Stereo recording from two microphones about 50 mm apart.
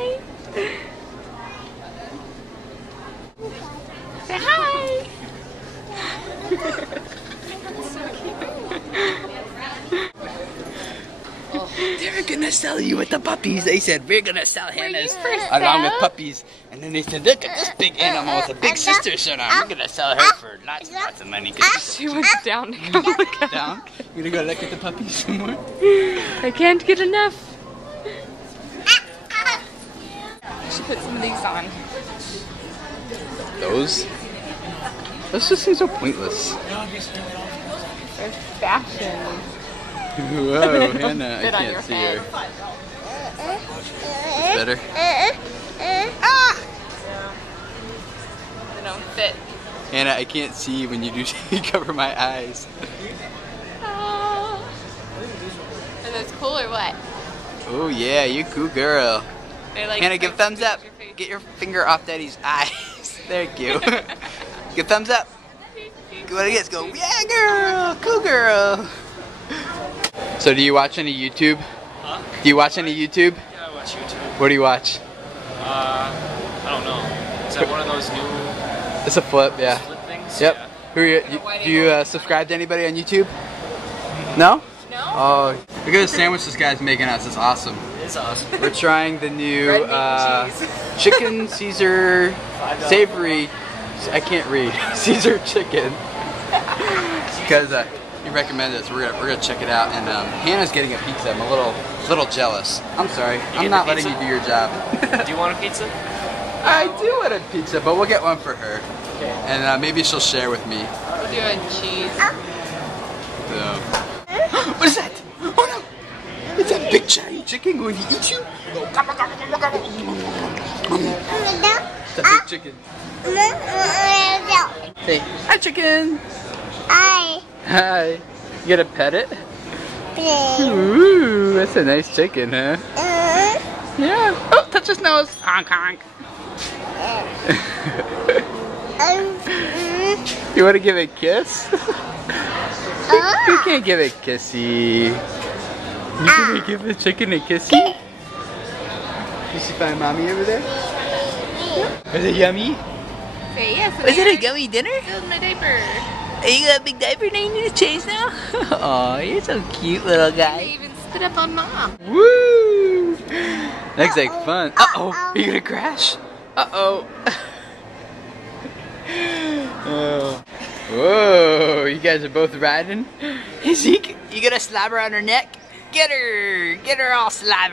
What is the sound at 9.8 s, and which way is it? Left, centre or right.
Chatter, centre.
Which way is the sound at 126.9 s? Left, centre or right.
Right.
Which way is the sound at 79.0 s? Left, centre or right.
Right.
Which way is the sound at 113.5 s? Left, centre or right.
Centre.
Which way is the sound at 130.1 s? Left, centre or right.
Right.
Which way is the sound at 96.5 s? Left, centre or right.
Right.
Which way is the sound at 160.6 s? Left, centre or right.
Right.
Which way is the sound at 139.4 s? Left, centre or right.
Right.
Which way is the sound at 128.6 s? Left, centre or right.
Right.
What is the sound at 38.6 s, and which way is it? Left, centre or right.
A woman's voice, left.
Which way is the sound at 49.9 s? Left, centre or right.
Centre.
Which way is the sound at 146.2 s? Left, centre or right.
Right.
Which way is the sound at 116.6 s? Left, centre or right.
Centre.